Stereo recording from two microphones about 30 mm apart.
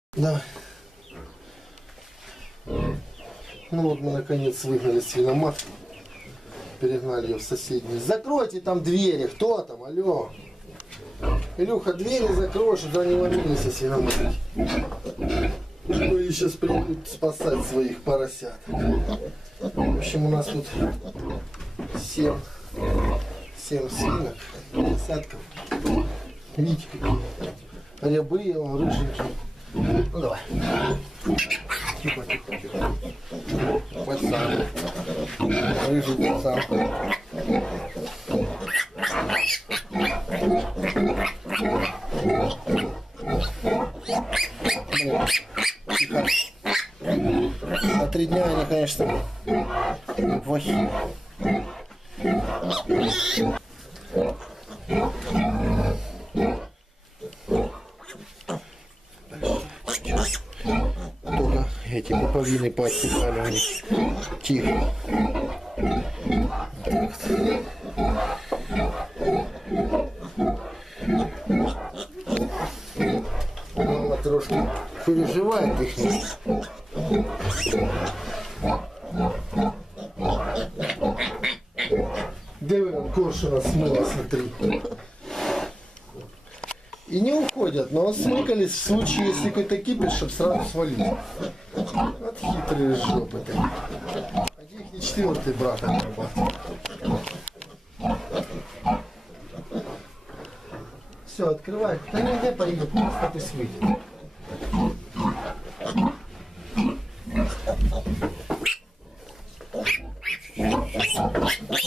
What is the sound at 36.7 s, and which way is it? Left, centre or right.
Speech, centre.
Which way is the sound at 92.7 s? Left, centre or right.
Centre.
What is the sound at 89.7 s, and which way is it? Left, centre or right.
Speech, left.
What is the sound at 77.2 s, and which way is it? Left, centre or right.
Wild animals, centre.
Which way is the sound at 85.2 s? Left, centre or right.
Centre.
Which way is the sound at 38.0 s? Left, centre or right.
Centre.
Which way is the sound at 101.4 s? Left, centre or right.
Centre.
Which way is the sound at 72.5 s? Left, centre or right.
Centre.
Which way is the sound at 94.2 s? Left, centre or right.
Centre.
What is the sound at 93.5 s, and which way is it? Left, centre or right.
Speech, centre.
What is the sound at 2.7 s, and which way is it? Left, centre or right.
Speech, centre.